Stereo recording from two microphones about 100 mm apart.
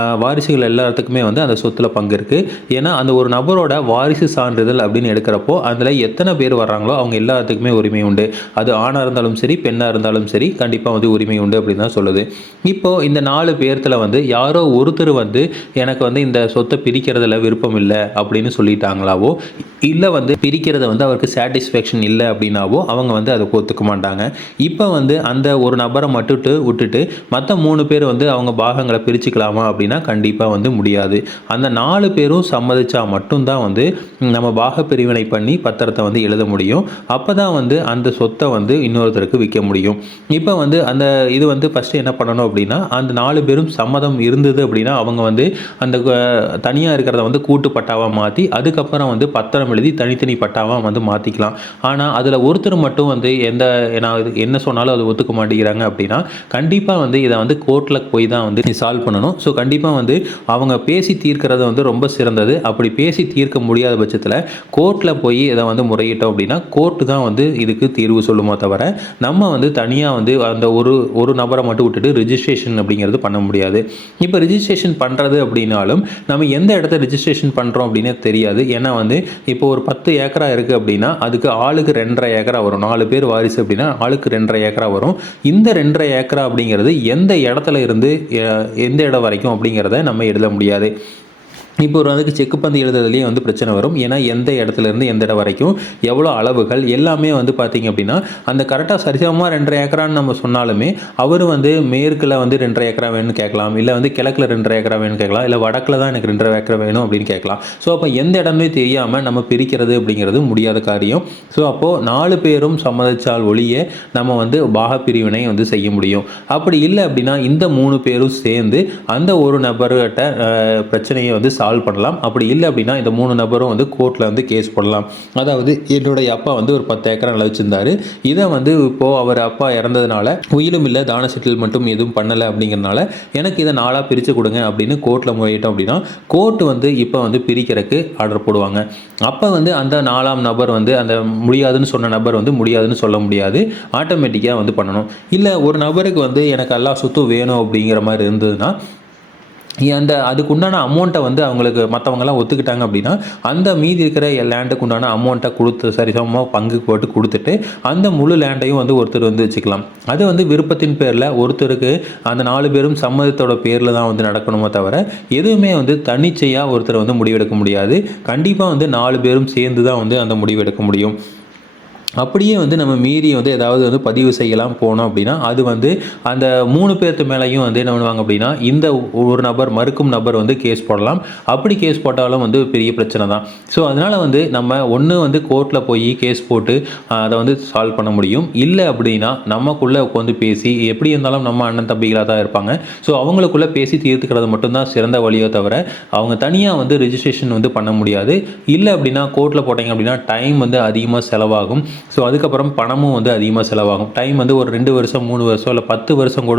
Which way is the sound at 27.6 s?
10° left (ahead or behind).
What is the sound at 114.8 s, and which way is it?
Speech, 20° left (ahead or behind).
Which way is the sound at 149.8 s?
30° left (ahead or behind).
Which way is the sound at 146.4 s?
40° left (ahead or behind).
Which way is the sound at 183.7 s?
20° left (ahead or behind).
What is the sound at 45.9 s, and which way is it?
Speech, 20° left (ahead or behind).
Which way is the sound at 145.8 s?
90° left.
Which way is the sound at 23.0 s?
20° left (ahead or behind).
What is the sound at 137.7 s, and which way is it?
Speech, 25° left (ahead or behind).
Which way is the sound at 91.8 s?
35° left (ahead or behind).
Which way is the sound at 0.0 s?
25° left (ahead or behind).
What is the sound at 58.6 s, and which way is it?
Speech, 35° left (ahead or behind).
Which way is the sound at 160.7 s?
25° left (ahead or behind).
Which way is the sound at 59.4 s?
20° left (ahead or behind).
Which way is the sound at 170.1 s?
45° left (ahead or behind).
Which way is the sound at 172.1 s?
35° left (ahead or behind).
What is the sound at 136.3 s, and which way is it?
Speech, 25° left (ahead or behind).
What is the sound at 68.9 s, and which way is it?
Speech, 25° left (ahead or behind).